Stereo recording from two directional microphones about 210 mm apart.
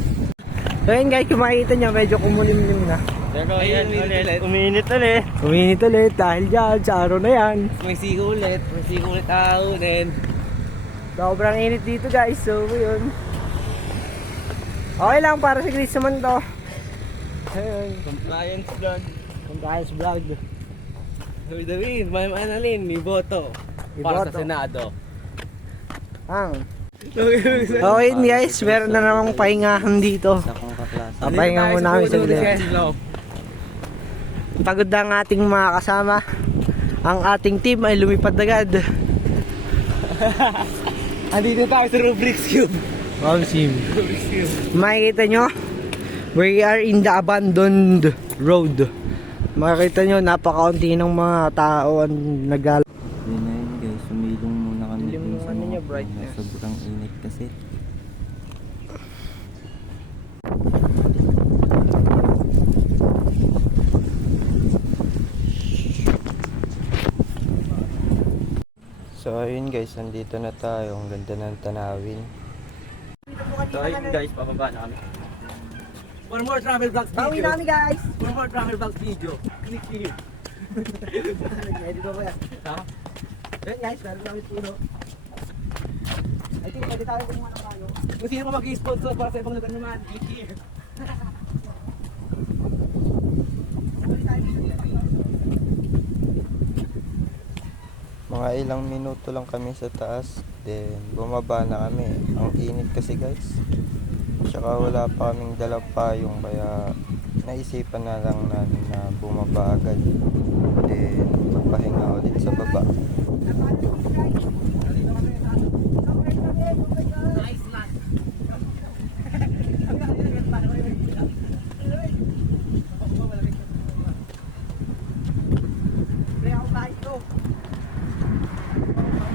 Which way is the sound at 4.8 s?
Centre (ahead or behind).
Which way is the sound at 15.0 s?
Centre (ahead or behind).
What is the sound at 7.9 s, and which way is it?
Speech, 30° right (ahead or behind).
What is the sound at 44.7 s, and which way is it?
A man's voice, 15° left (ahead or behind).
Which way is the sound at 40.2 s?
20° right (ahead or behind).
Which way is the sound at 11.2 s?
Centre (ahead or behind).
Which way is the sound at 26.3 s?
10° left (ahead or behind).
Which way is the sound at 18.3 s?
50° left (ahead or behind).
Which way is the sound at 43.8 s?
45° right (ahead or behind).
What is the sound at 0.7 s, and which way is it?
Speech, centre (ahead or behind).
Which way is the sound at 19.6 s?
20° right (ahead or behind).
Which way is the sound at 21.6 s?
35° left (ahead or behind).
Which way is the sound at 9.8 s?
30° left (ahead or behind).